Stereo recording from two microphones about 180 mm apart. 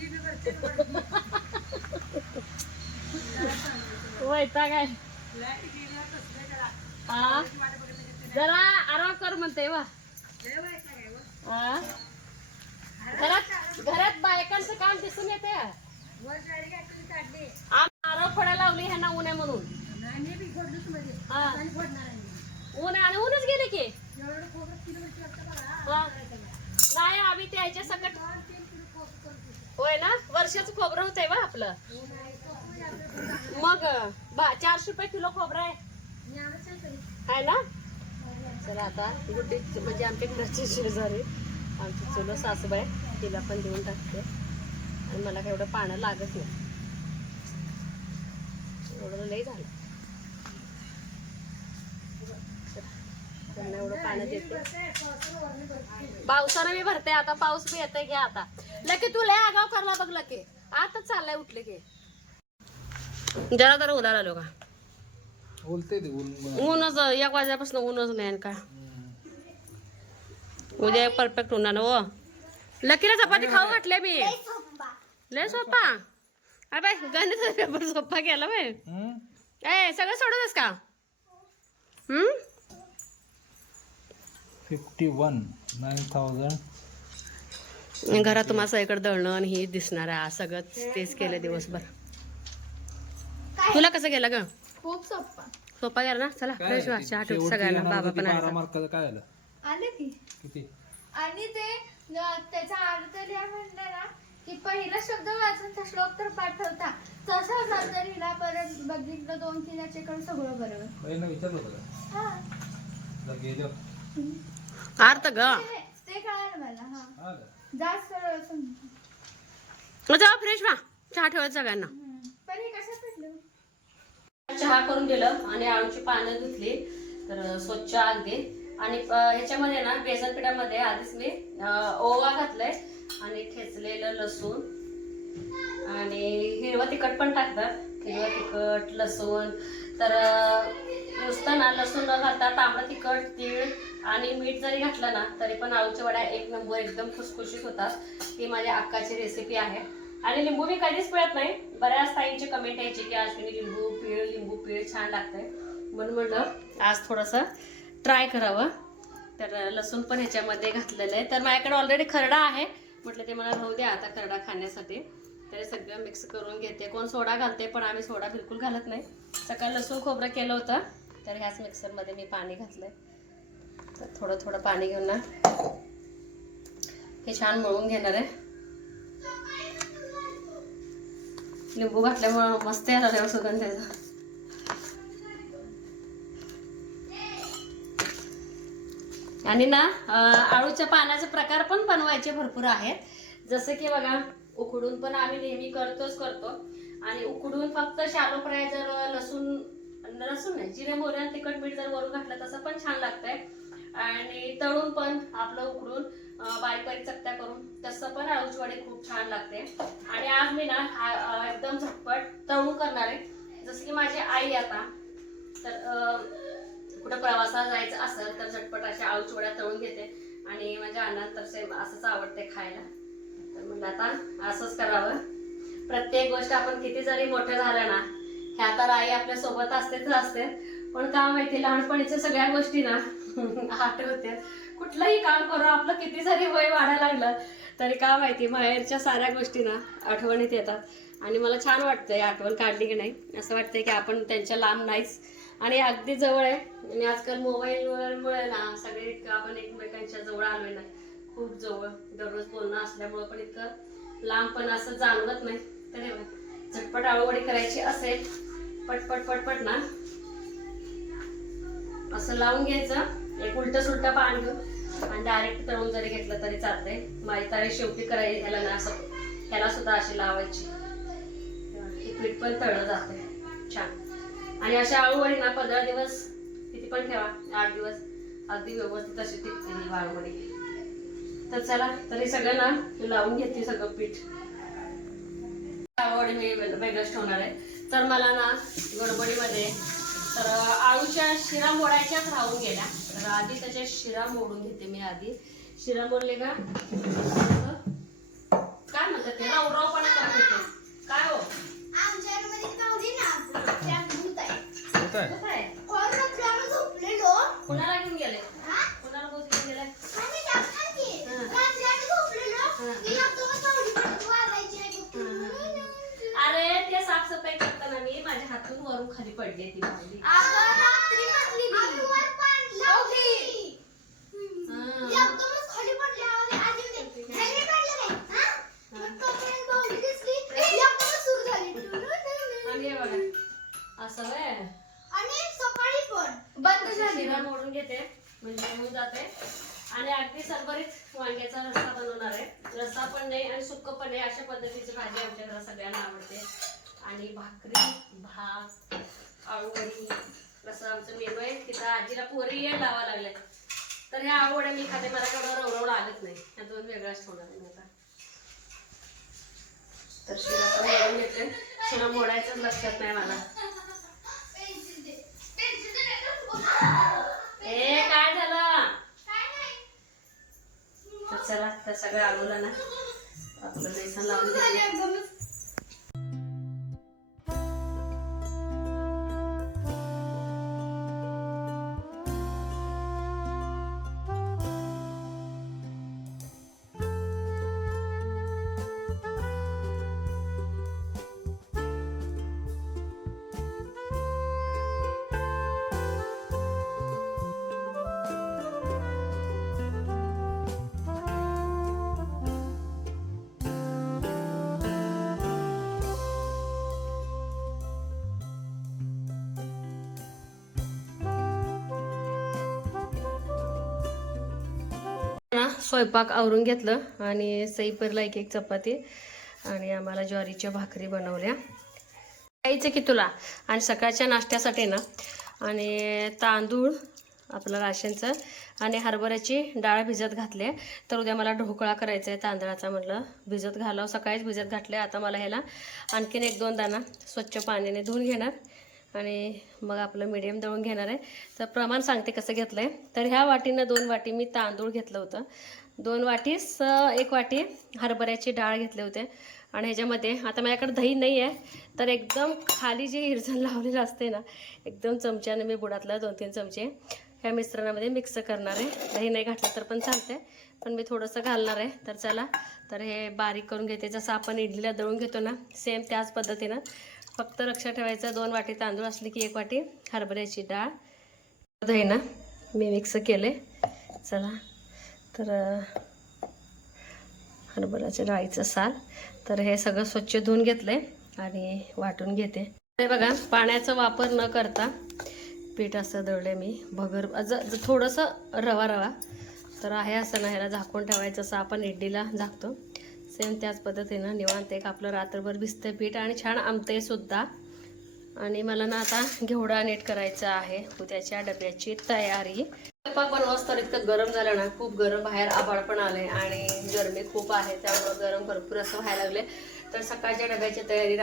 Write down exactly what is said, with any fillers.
वैताग आहे हा जरा आराम कर म्हणते वा घरात घरात बायकांचं काम दिसून येते आराम पडायला लावली ह्यांना ऊन आहे म्हणून ऊन आणि ऊनच गेले की नाही आम्ही ते ह्याच्या सकट होय ना वर्षाचं खोबरं होतंय वा आपलं मग चारशे रुपये किलो खोबरं आहे ना चला आता गुड्डी म्हणजे आमच्या घरची शेजारी आमची चुलं सासूबाई तिला पण देऊन टाकते आणि मला काय एवढं पाणी लागत नाही एवढं लई झालं त्यांना एवढं पाणी देते पावसानं मी भरते आता पाऊस बी येते घ्या आता लकी तू लय आगाव करला बघ लकी आता चाललाय उठले की जरा जरा उदार आलो का ऊनच एक वाजल्यापासून ऊनच नाही का उद्या परफेक्ट होणार हो लकीला चपाती खाऊ घातले मी लय सोपा अरे बाय गणित पेपर सोपा केला बाय ए सगळं सोडूनच का हम्म फिफ्टी वन नाईन थाउजंड घरात तुम्हाला इकडे दळणं हे दिसणार आहे सगळं तेच केलं दिवसभर तुला कसं गेलं ग खूप सोपा सोपा गेला ना चला फ्रेश व्हा चहा ठेव सगळ्यांना बाबा पण आले काय झालं आले की किती आणि ते त्याचा अर्थ लिहा म्हणलं ना की पहिला शब्द वाचून श्लोक तर पाठवता तसा अर्थ लिहिला परत बघितलं दोन तीन याच्याकडे सगळं बरोबर पहिला विचारलं होतं हा तर गेलो अर्थ ग ते कळालं मला हा जास्त जा फ्रेश व्हा चहा ठेवायचं सगळ्यांना पण हे कसं पेटलं चहा करून दिलं आणि आळूची पानं धुतली तर स्वच्छ अगदी आणि ह्याच्यामध्ये ना बेसन पिठामध्ये आधीच मी ओवा घातलाय आणि ठेचलेलं लसूण आणि हिरवं तिखट पण टाकतात हिरवं तिखट लसूण तर नुसतं ना लसूण न घालता तांबडं तिखट तीळ आणि मीठ जरी घातलं ना तरी पण आळूच्या वड्या एक नंबर एकदम खुसखुशीत होतात ही माझ्या अक्काची रेसिपी आहे आणि लिंबू मी कधीच पिळत नाही बऱ्याच ताईंची कमेंट यायची की अश्विनी लिंबू पिळ लिंबू पिळ छान लागतंय म्हणून म्हटलं आज थोडंसं ट्राय करावं तर लसूण पण ह्याच्यामध्ये घातलेलं आहे तर माझ्याकडे ऑलरेडी खरडा आहे म्हटलं ते मला राहू द्या आता खरडा खाण्यासाठी तर सगळं मिक्स करून घेते कोण सोडा घालते पण आम्ही सोडा बिलकुल घालत नाही सकाळी लसूण खोबरं केलं होतं तर ह्याच मिक्सरमध्ये मी पाणी घातलंय तर थोडं थोडं पाणी घेऊन ना हे छान मळून घेणार आहे लिंबू घातल्यामुळं मस्त आला सुगंध त्याचा आणि ना आळूच्या पानाचे प्रकार पण बनवायचे भरपूर आहेत जसं की बघा उकडून पण आम्ही नेहमी करतोच करतो आणि उकडून फक्त शालो फ्राय जर लसूण लसूण नाही जिरे मोहरी आणि तिखट मीठ जर वरून घातलं तसं पण छान लागतंय आणि तळून पण आपलं उकडून बारीक बारीक चकत्या करून तसं पण आळूची वडी खूप छान लागते आणि आज मी ना एकदम झटपट तळून करणार आहे जसं की माझी आई आता तर कुठं प्रवासाला जायचं असेल तर झटपट अशा आळूची वड्या तळून घेते आणि माझ्या अण्णांना तसे असंच आवडते खायला तर म्हटलं आता असंच करावं प्रत्येक गोष्ट आपण किती जरी मोठं झालं ना ह्या तर आई आपल्या सोबत असतेच असते पण का माहिती लहानपणीच्या सगळ्या गोष्टी ना आठवते कुठलंही काम करू आपलं किती जरी वय वाढायला लागलं तरी का माहिती माहेरच्या साऱ्या गोष्टी ना आठवणीत येतात आणि मला छान वाटतंय आठवण काढली की नाही असं वाटतंय की आपण त्यांच्या लांब नाहीच आणि अगदी जवळ आहे आणि आजकाल मोबाईलमुळे ना सगळे आपण एकमेकांच्या जवळ आलोय ना खूप जवळ दररोज बोलणं असल्यामुळे पण इतकं लांब पण असं जाणवत नाही तर झटपट आळूवडी करायची असेल पटपट पटपट ना असं लावून घ्यायचं, एक उलट सुलट पान घेऊन आणि डायरेक्ट तळून जरी घेतलं तरी चालतंय. माझी तारी शेवटी करायची ह्याला ना असं ह्याला सुद्धा अशी लावायची, पीठ पण तळलं जाते छान. आणि अशा आळूवडी ना पंधरा दिवस किती पण ठेवा, आठ दिवस अगदी व्यवस्थित अशी टिकते ही आळूवडी. तर चला तरी सगळं ना लावून घेते सगळं पीठ. आळूवडी मी वेगळंच ठेवणार आहे. तर मला ना गडबडीमध्ये तर आळूच्या शिरा मोडायच्याच राहून गेल्या, तर आधी त्याच्या शिरा मोडून घेते मी. आधी शिरा मोडले का काय म्हणतात ते रवरवपणा करत होते काय हो कोणाला घेऊन गेले, कोणाला बोलून गेले अरे ते साफसफाई करताना मी माझ्या हातून वरून खाली पडली ती भाजी. असं आणि सकाळी पण बंद शिरा मोडून घेते म्हणजे होऊन जाते. आणि अगदी सरभरीत वांग्याचा रस्सा बनवणार आहे. रस्सा पण नाही आणि सुक्क पण नाही, अशा पद्धतीची भाजी आमच्या घरात सगळ्यांना आवडते. आणि भाकरी भात आळूवडी असं आमचं मेनू आहे. तिथं आजीला पोरी येण लावा लागले तर ह्या आळूवड्या मी खाते, मला केवढं रवरव लागत नाही. ह्या दोन वेगळाच ठेवणार आहे आता. तर शिरा पण मोडून घेते, शिरा मोडायचं लक्षात नाही मला. ए काय झालं तर चला तर सगळं आळूला ना आपलं बेसन लावून घेतलं. स्वयंपाक आवरून घेतलं आणि सईपरला एक एक चपाती आणि आम्हाला ज्वारीच्या भाकरी बनवल्या. खायचं की तुला आणि सकाळच्या नाश्त्यासाठी ना आणि तांदूळ आपलं राशनचं आणि हरभऱ्याची डाळ भिजत घातले. तर उद्या मला ढोकळा करायचा आहे तांदळाचा, म्हटलं भिजत घालावं. सकाळीच भिजत घातले. आता मला ह्याला आणखीन एक दोन दाणा स्वच्छ पाण्याने धुवून घेणार आणि मग आपलं मीडियम दळून घेणार आहे. तर प्रमाण सांगते कसं घेतलं आहे. तर ह्या वाटीनं दोन वाटी मी तांदूळ घेतलं होतं, दोन वाटीस एक वाटी हरभऱ्याची डाळ घेतले होते. आणि ह्याच्यामध्ये आता माझ्याकडे दही नाही आहे तर एकदम खाली जे हिरजण लावलेलं असते ना एकदम चमच्याने मी बुडातलं दोन तीन चमचे ह्या मिश्रणामध्ये मिक्स करणार आहे. दही नाही घातलं तर पण चालतं आहे पण मी थोडंसं घालणार आहे. तर चला तर हे बारीक करून घेते जसं आपण इडलीला दळून घेतो ना सेम त्याच पद्धतीनं. फक्त लक्षात ठेवायचं दोन वाटी तांदूळ असले की एक वाटी हरभऱ्याची डाळ. दही ना मी मिक्स केले. चला तर हरभऱ्याच्या डाळीचं साल तर हे सगळं स्वच्छ धुवून घेतलंय आणि वाटून घेते. हे बघा पाण्याचा वापर न करता पीठ असं दळले मी भगर थोडंसं रवा रवा तर आहे असं ना ह्याला झाकून ठेवायचं असं आपण इडलीला झाकतो सेम त्याच पद्धतीनं निवांत एक आपलं रात्रभर भिजतं पीठ आणि छान आमते सुद्धा. आणि मला ना आता घेवडा नीट करायचा आहे उद्याच्या डब्याची तयारी. स्वयंपाक बनवस तर इतकं गरम झालं ना खूप गरम बाहेर आभाळ पण आले आणि गरमी खूप आहे त्यामुळे गरम भरपूर असं व्हायला लागले. तर सकाळच्या डब्याची तयारी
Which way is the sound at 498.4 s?
5° left (ahead or behind).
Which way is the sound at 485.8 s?
Centre (ahead or behind).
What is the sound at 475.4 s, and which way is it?
Speech, 25° right (ahead or behind).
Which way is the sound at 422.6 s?
10° left (ahead or behind).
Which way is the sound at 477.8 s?
5° left (ahead or behind).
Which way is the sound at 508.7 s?
10° right (ahead or behind).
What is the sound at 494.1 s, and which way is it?
A woman's voice, centre (ahead or behind).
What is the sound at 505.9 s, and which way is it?
A woman's voice, 10° right (ahead or behind).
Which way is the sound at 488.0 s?
Centre (ahead or behind).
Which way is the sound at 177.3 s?
40° left (ahead or behind).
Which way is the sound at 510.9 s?
10° right (ahead or behind).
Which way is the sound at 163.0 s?
35° left (ahead or behind).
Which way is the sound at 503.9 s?
10° right (ahead or behind).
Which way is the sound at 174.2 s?
35° left (ahead or behind).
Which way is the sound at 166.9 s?
30° left (ahead or behind).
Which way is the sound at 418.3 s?
5° left (ahead or behind).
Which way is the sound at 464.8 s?
5° left (ahead or behind).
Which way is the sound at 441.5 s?
5° left (ahead or behind).